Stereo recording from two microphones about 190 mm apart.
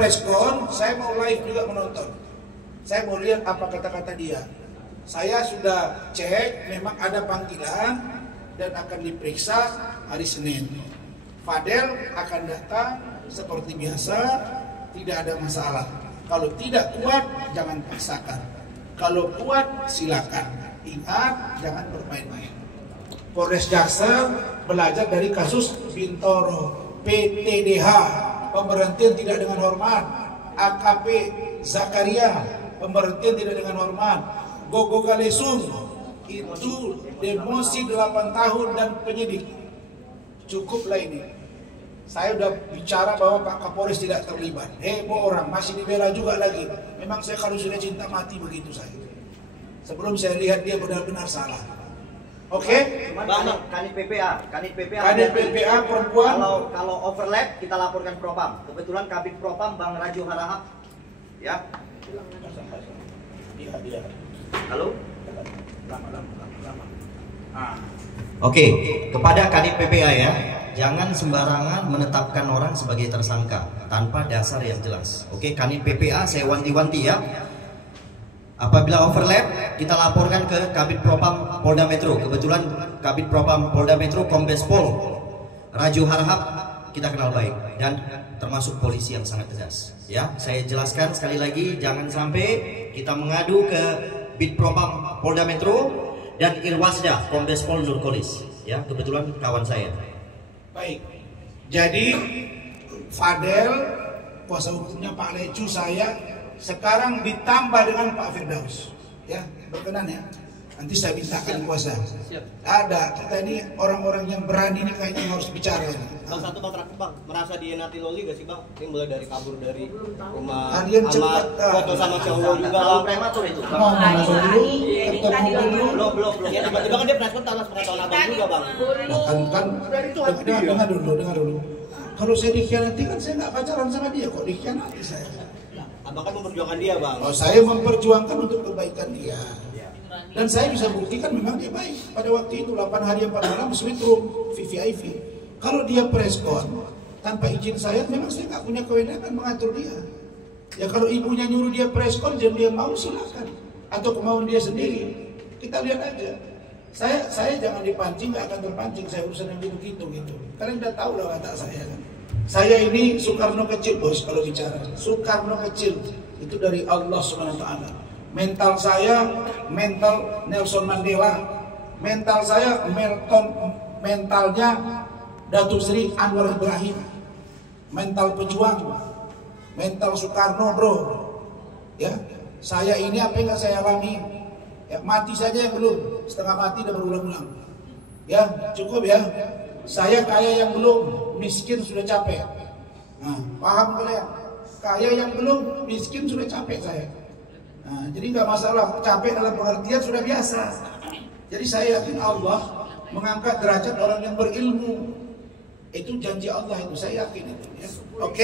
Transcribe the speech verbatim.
Respon, saya mau live juga menonton. Saya mau lihat apa kata-kata dia. Saya sudah cek, memang ada panggilan dan akan diperiksa hari Senin. Fadel akan datang seperti biasa, tidak ada masalah. Kalau tidak kuat, jangan paksakan. Kalau kuat, silakan. Ingat, jangan bermain-main. Polres Jaksel belajar dari kasus Bintoro, P T D H, pemberhentian tidak dengan hormat, A K P Zakaria, pemberhentian tidak dengan hormat, Gogo Galesung, itu demosi delapan tahun dan penyidik. Cukuplah ini. Saya sudah bicara bahwa Pak Kapolres tidak terlibat. Heboh orang, masih dibela juga lagi. Memang saya kalau sudah cinta mati begitu saya. Sebelum saya lihat dia benar-benar salah. Oke? Okay? Bang, Kanit P P A, Kanit P P A, Kanit P P A perempuan. Kalau kalau overlap kita laporkan Propam. Kebetulan Kabid Propam Bang Rajo Harahap. Ya. Dia dia. Halo? Lama-lama lama. Ah. Oke, okay. Kepada Kanit P P A ya. Jangan sembarangan menetapkan orang sebagai tersangka tanpa dasar yang jelas. Oke, Kanit P P A saya wanti-wanti ya. Apabila overlap, kita laporkan ke Kabid Propam Polda Metro. Kebetulan Kabid Propam Polda Metro Kombes Pol Rajo Harahap kita kenal baik dan termasuk polisi yang sangat tegas. Ya, saya jelaskan sekali lagi, jangan sampai kita mengadu ke Bid Propam Polda Metro dan Irwasda Kombes Pol Nurkolis. Ya, kebetulan kawan saya. Baik, jadi Fadel, kuasa hukumnya Pak Lecu saya, sekarang ditambah dengan Pak Firdaus. Ya, berkenan ya. Nanti saya mintakan kuasa. Ada, kita ini orang-orang yang berani ini kayaknya harus bicara. Bang, satu bang terakhir bang, merasa dienati loli gak sih bang? Ini mulai dari kabur dari rumah, sama foto sama cowok juga bang. Prematur itu. Mau mana dulu? Ketemu dulu. Belum, belum, belum. Ya tiba-tiba kan dia preskon talas pengetahuan abang juga bang. Kan, kan, dengar dulu, dengar dulu. Kalau saya dikhianati kan saya nggak pacaran sama dia, kok dikhianati saya? Abang kan memperjuangkan dia bang. Oh, saya memperjuangkan untuk kebaikan dia. Dan saya bisa buktikan memang dia baik. Pada waktu itu delapan hari empat malam suite room V V I P. Kalau dia preskon tanpa izin saya, memang saya nggak punya kewenangan mengatur dia. Ya kalau ibunya nyuruh dia preskon dan dia mau, silakan. Atau kemauan dia sendiri, kita lihat aja. Saya saya jangan dipancing, nggak akan terpancing. Saya urusan yang gitu-gitu gitu. Kalian udah tahu lah watak saya kan. Saya ini Soekarno kecil bos kalau bicara. Soekarno kecil itu dari Allah Subhanahu Wa Taala. Mental saya mental Nelson Mandela, mental saya Melton, mentalnya Datuk Sri Anwar Ibrahim, mental pejuang, mental Soekarno bro. Ya, saya ini apa yang saya alami? Ya, mati saja yang belum, setengah mati dan berulang-ulang. Ya, cukup ya. Saya kaya yang belum, miskin sudah capek. Nah, paham kalian? Kaya yang belum, miskin sudah capek saya. Nah, jadi nggak masalah, capek dalam pengertian sudah biasa. Jadi saya yakin Allah mengangkat derajat orang yang berilmu. Itu janji Allah itu, saya yakin itu. Ya. Oke.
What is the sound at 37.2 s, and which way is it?
A man's voice, 55° right (ahead or behind).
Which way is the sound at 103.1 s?
55° right (ahead or behind).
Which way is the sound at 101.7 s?
45° right (ahead or behind).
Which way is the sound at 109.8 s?
55° right (ahead or behind).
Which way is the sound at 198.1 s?
55° right (ahead or behind).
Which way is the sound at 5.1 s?
60° right (ahead or behind).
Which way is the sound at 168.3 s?
50° right (ahead or behind).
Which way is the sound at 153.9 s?
50° right (ahead or behind).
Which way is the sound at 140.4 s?
55° right (ahead or behind).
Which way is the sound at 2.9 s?
60° right (ahead or behind).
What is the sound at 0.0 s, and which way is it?
Speech, 60° right (ahead or behind).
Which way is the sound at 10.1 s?
55° right (ahead or behind).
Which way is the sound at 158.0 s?
50° right (ahead or behind).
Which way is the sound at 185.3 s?
55° right (ahead or behind).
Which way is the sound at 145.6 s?
55° right (ahead or behind).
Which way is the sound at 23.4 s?
50° right (ahead or behind).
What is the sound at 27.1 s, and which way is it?
A man's voice, 55° right (ahead or behind).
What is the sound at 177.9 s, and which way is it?
A woman's voice, 55° right (ahead or behind).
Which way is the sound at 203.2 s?
50° right (ahead or behind).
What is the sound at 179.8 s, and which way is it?
A woman's voice, 55° right (ahead or behind).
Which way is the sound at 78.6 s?
55° right (ahead or behind).